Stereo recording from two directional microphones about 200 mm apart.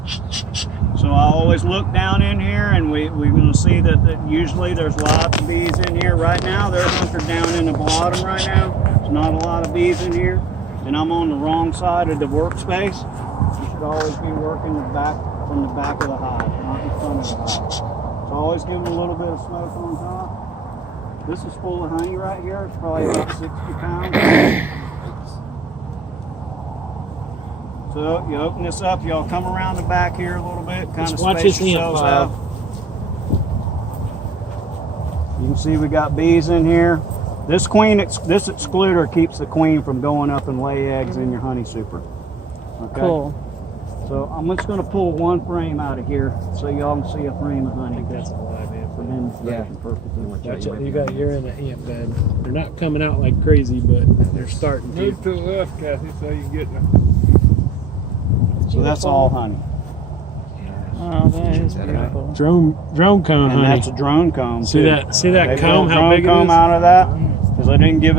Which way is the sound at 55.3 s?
45° right (ahead or behind).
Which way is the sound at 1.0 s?
Centre (ahead or behind).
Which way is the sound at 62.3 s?
25° left (ahead or behind).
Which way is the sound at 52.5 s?
35° left (ahead or behind).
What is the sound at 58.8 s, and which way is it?
Speech, 20° left (ahead or behind).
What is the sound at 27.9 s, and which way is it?
Speech, 10° left (ahead or behind).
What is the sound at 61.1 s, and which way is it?
Speech, centre (ahead or behind).